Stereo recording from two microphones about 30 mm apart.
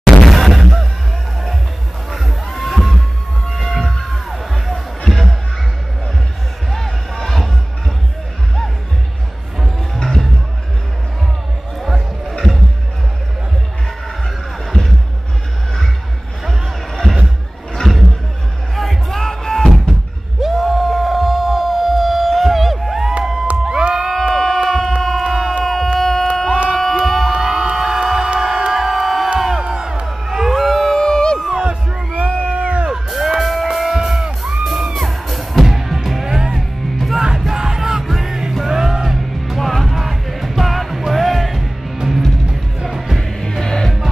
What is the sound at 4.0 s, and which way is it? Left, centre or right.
Music, centre.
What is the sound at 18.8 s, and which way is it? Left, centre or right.
Music, centre.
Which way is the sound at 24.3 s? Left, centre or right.
Centre.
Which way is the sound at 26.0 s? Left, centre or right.
Centre.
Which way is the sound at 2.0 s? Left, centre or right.
Centre.